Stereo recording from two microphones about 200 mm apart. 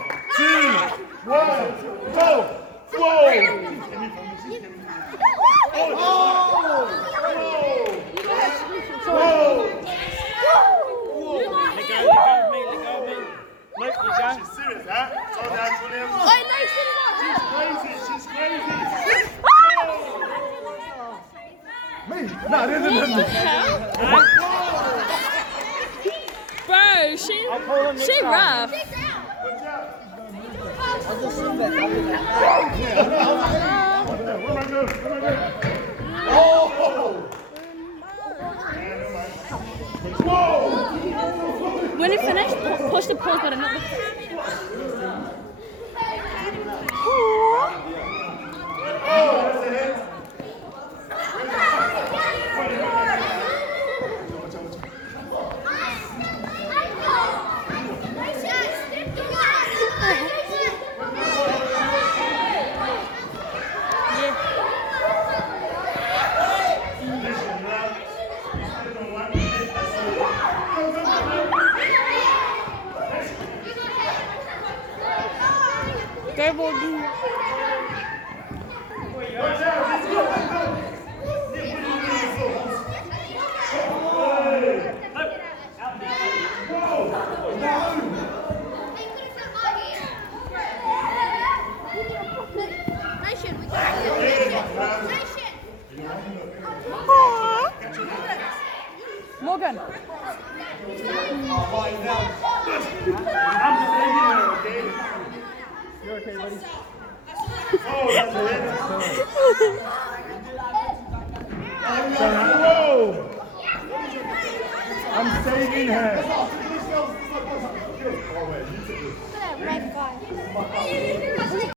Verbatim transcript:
two, one, go! Whoa! Oh! Whoa! Whoa! Let go, let go of me, let go of me. Look, you go. She's serious, huh? So that's William. She's crazy, she's crazy. Me? No, this isn't me. Bro, she, she rough. Good job. I'll just sit back. What am I doing? What am I doing? Oh! Whoa! When it finished, push the pause button. Oh, that's a hit. Go, Baldy. Morgan. You're okay, buddy. Oh, that's it. Whoa! I'm saving her. Red guy.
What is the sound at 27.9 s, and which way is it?
Speech, 15° left (ahead or behind).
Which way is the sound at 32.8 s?
45° right (ahead or behind).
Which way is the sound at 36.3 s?
50° right (ahead or behind).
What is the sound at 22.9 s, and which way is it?
Speech, 30° left (ahead or behind).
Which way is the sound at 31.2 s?
35° right (ahead or behind).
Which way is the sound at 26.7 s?
25° left (ahead or behind).